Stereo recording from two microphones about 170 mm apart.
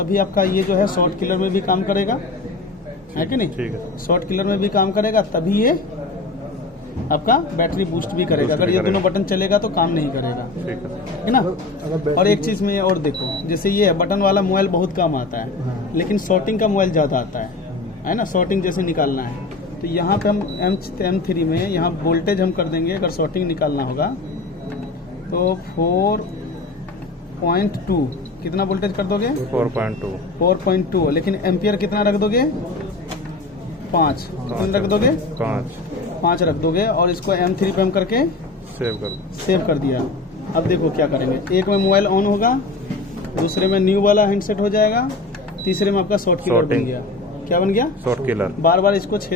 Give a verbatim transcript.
अभी आपका ये जो है शॉर्ट किलर में भी काम करेगा, है कि नहीं? ठीक है, शॉर्ट किलर में भी काम करेगा, तभी ये आपका बैटरी बूस्ट भी करेगा। अगर ये दोनों बटन चलेगा तो काम नहीं करेगा, ठीक है ना? और एक चीज में और देखो, जैसे ये है बटन वाला मोबाइल बहुत कम आता है, लेकिन शॉर्टिंग का मोबाइल ज्यादा आता है, है ना? शॉर्टिंग जैसे निकालना है तो यहाँ पे हम एम एम थ्री में यहाँ वोल्टेज हम कर देंगे। अगर शॉर्टिंग निकालना होगा तो फोर पॉइंट टू कितना वोल्टेज कर दोगे? Four point two four point two लेकिन एम्पियर कितना रख दोगे? पाँच कितना रख दोगे? पाँच पाँच रख दोगे। और इसको एम थ्री पे हम करके सेव कर सेव कर दिया। अब देखो क्या करेंगे, एक में मोबाइल ऑन होगा, दूसरे में न्यू वाला हैंडसेट हो जाएगा, तीसरे में आपका शॉर्ट किलर बन गया। क्या बन गया? Short killer. बार बार इसको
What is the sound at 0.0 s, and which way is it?
Speech, 55° left (ahead or behind).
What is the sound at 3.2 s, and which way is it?
Speech, 55° left (ahead or behind).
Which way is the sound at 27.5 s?
65° left (ahead or behind).